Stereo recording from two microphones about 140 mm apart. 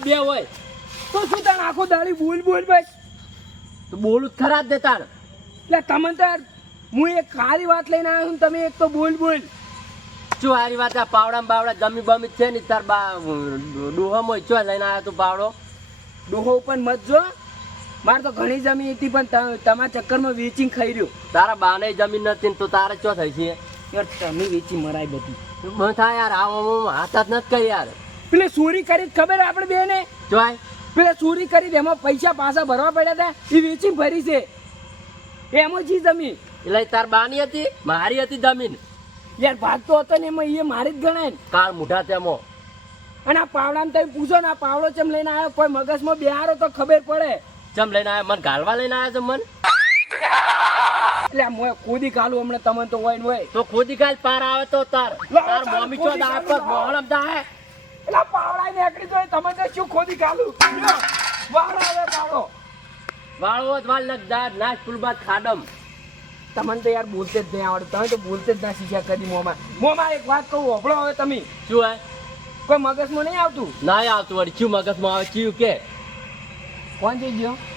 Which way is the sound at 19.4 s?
45° right (ahead or behind).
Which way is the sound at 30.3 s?
20° right (ahead or behind).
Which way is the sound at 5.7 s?
55° right (ahead or behind).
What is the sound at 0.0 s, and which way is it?
A man's voice, 45° right (ahead or behind).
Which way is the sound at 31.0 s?
40° right (ahead or behind).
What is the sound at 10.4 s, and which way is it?
Speech, 20° right (ahead or behind).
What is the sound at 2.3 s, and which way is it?
A man's voice, 55° right (ahead or behind).